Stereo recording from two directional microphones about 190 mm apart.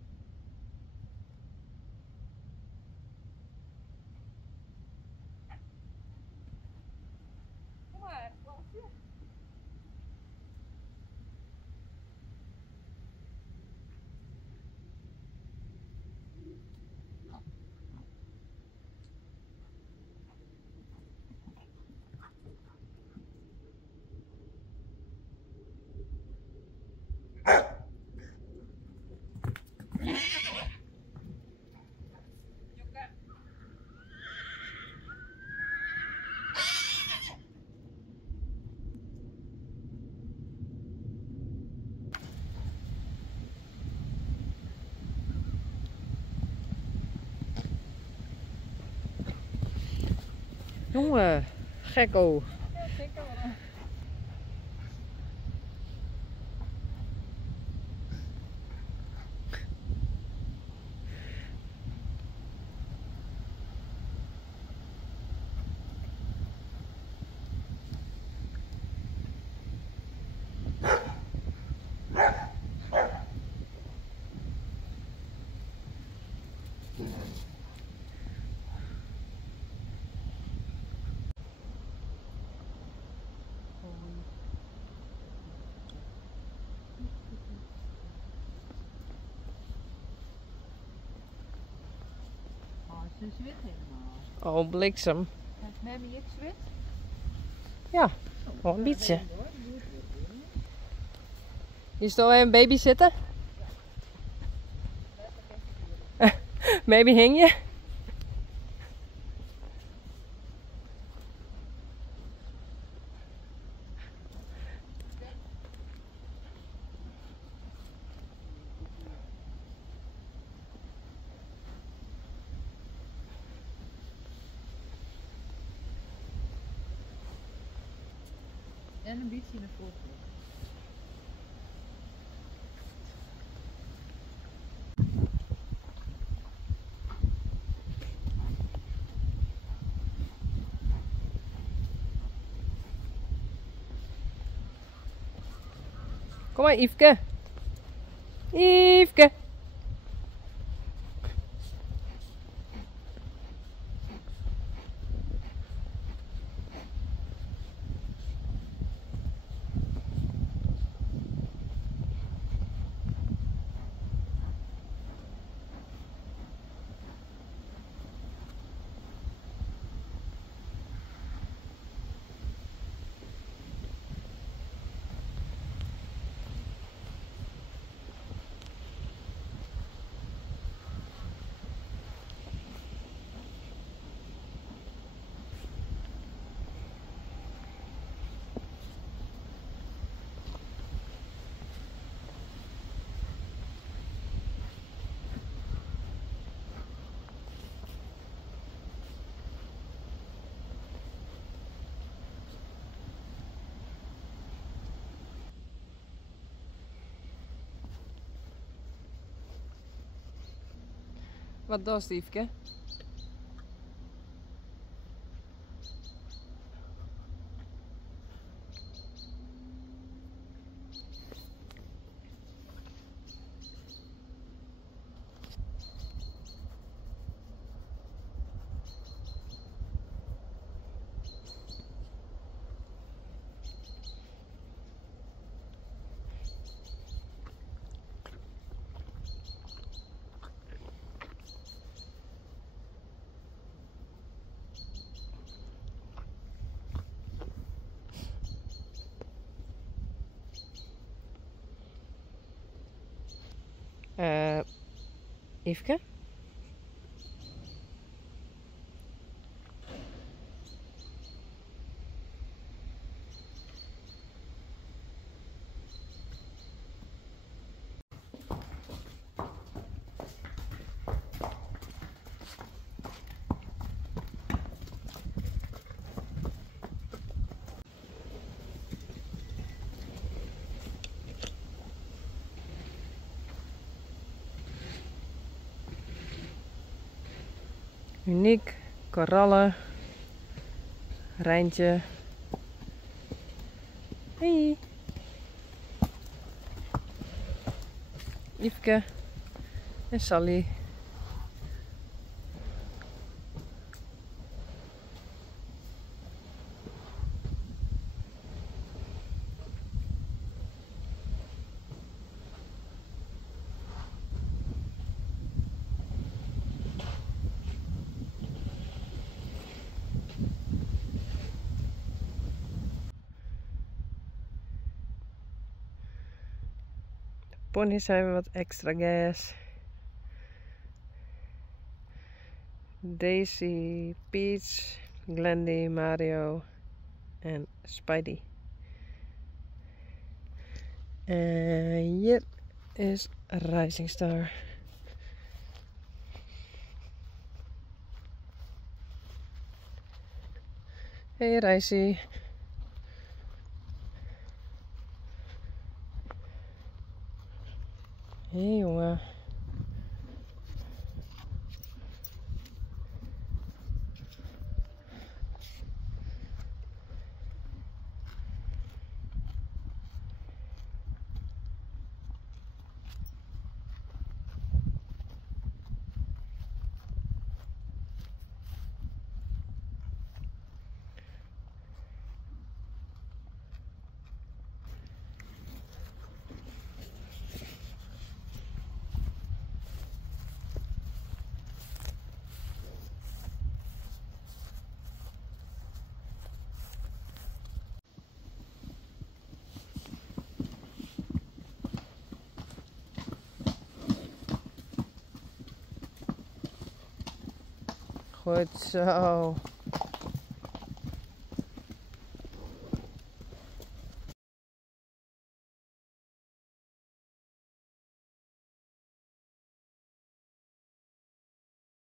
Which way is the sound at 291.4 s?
5° left (ahead or behind).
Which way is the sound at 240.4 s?
5° right (ahead or behind).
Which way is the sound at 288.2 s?
5° left (ahead or behind).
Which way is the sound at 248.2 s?
45° right (ahead or behind).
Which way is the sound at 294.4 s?
10° left (ahead or behind).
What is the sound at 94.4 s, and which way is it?
Speech, 5° right (ahead or behind).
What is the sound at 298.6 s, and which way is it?
Speech, centre (ahead or behind).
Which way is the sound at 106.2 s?
15° right (ahead or behind).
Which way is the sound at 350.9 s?
25° left (ahead or behind).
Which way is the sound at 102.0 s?
20° right (ahead or behind).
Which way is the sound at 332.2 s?
10° left (ahead or behind).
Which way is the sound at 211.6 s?
25° left (ahead or behind).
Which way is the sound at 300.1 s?
5° left (ahead or behind).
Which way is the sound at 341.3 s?
5° left (ahead or behind).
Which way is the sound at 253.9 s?
5° left (ahead or behind).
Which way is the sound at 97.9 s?
15° left (ahead or behind).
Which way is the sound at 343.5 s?
35° left (ahead or behind).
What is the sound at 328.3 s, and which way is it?
Speech, 10° left (ahead or behind).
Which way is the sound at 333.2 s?
10° left (ahead or behind).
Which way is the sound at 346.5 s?
45° left (ahead or behind).